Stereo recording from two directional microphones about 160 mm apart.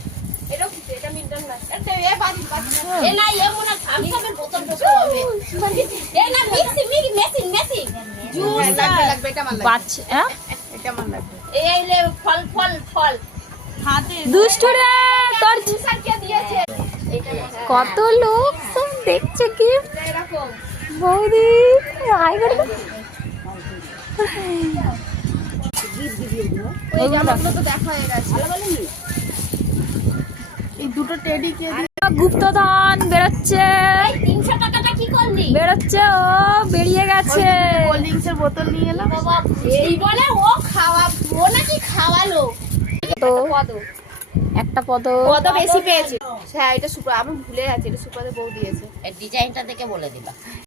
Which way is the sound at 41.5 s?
20° right (ahead or behind).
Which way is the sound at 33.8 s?
5° right (ahead or behind).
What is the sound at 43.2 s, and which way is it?
Speech, centre (ahead or behind).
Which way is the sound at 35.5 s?
15° right (ahead or behind).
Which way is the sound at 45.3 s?
10° right (ahead or behind).